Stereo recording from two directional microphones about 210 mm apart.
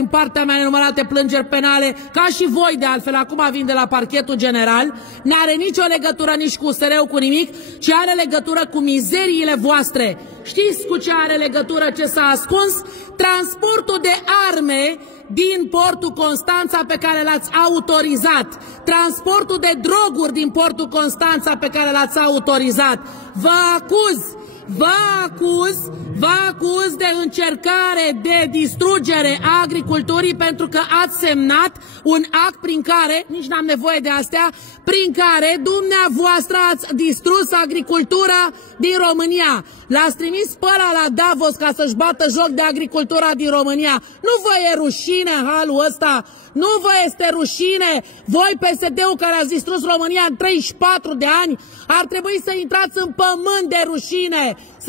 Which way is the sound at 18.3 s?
50° left (ahead or behind).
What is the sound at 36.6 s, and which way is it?
A man's voice, 45° left (ahead or behind).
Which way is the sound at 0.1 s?
45° left (ahead or behind).